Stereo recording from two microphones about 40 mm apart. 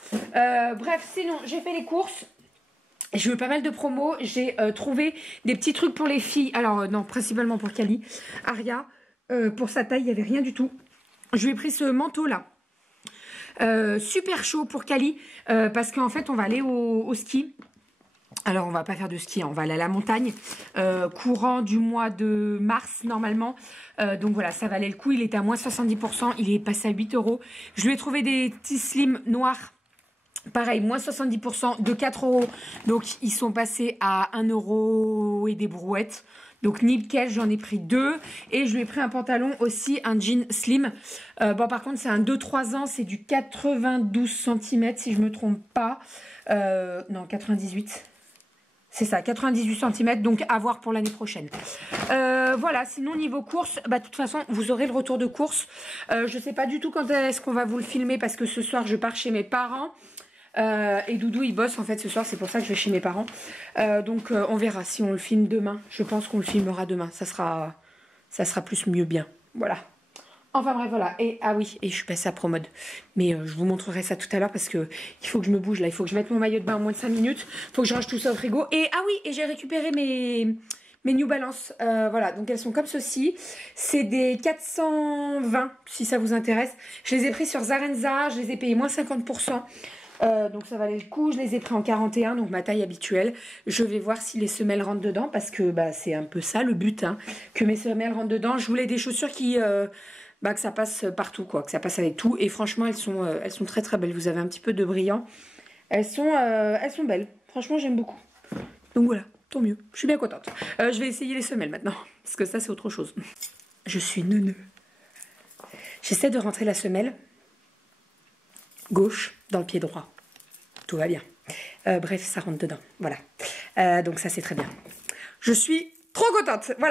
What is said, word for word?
Euh, bref, sinon, j'ai fait les courses. J'ai eu pas mal de promos. J'ai euh, trouvé des petits trucs pour les filles. Alors, euh, non, principalement pour Kali. Aria, euh, pour sa taille, il n'y avait rien du tout. Je lui ai pris ce manteau-là. Euh, super chaud pour Kali. Euh, parce qu'en fait, on va aller au, au ski. Alors, on va pas faire de ski, hein, on va aller à la montagne, euh, courant du mois de mars normalement. Euh, donc voilà, ça valait le coup. Il était à moins soixante-dix pour cent, il est passé à huit euros. Je lui ai trouvé des petits slims noirs. Pareil, moins soixante-dix pour cent de quatre euros. Donc, ils sont passés à un euro et des brouettes. Donc, nickel, j'en ai pris deux. Et je lui ai pris un pantalon aussi, un jean slim. Euh, bon, par contre, c'est un deux trois ans. C'est du quatre-vingt-douze centimètres, si je ne me trompe pas. Euh, non, quatre-vingt-dix-huit. C'est ça, quatre-vingt-dix-huit centimètres, donc à voir pour l'année prochaine. Euh, voilà, sinon niveau course, bah de toute façon, vous aurez le retour de course. Euh, je ne sais pas du tout quand est-ce qu'on va vous le filmer, parce que ce soir, je pars chez mes parents. Euh, et Doudou, il bosse en fait ce soir, c'est pour ça que je vais chez mes parents. Euh, donc euh, on verra si on le filme demain. Je pense qu'on le filmera demain, ça sera, ça sera plus mieux bien. Voilà. Enfin bref, voilà. Et ah oui, et je suis passée à ProMode. Mais euh, je vous montrerai ça tout à l'heure parce que il faut que je me bouge là. Il faut que je mette mon maillot de bain en moins de cinq minutes. Il faut que je range tout ça au frigo. Et ah oui, et j'ai récupéré mes, mes New Balance. Euh, voilà, donc elles sont comme ceci. C'est des quatre cent vingt si ça vous intéresse. Je les ai pris sur Zarenza. Je les ai payés moins cinquante pour cent. Euh, donc ça valait le coup. Je les ai pris en quarante et un, donc ma taille habituelle. Je vais voir si les semelles rentrent dedans parce que bah, c'est un peu ça le but, hein, que mes semelles rentrent dedans. Je voulais des chaussures qui... Euh, Bah, que ça passe partout, quoi, que ça passe avec tout. Et franchement, elles sont, euh, elles sont très très belles. Vous avez un petit peu de brillant. Elles sont, euh, elles sont belles. Franchement, j'aime beaucoup. Donc voilà, tant mieux. Je suis bien contente. Euh, je vais essayer les semelles maintenant. Parce que ça, c'est autre chose. Je suis neuneux. J'essaie de rentrer la semelle gauche dans le pied droit. Tout va bien. Euh, bref, ça rentre dedans. Voilà. Euh, donc ça, c'est très bien. Je suis trop contente. Voilà.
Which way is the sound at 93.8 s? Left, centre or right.
Centre.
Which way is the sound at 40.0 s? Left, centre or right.
Centre.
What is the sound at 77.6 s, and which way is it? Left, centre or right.
A woman's voice, centre.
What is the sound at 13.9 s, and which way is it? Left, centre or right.
A woman's voice, centre.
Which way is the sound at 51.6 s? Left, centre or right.
Centre.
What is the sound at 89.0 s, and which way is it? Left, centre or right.
Speech, centre.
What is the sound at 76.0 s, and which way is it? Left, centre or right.
Speech, right.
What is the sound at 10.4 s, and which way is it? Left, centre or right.
Speech, right.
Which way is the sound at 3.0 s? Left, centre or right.
Centre.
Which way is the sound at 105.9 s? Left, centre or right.
Centre.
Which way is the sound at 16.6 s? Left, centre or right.
Centre.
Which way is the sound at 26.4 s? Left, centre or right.
Centre.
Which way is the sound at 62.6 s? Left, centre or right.
Right.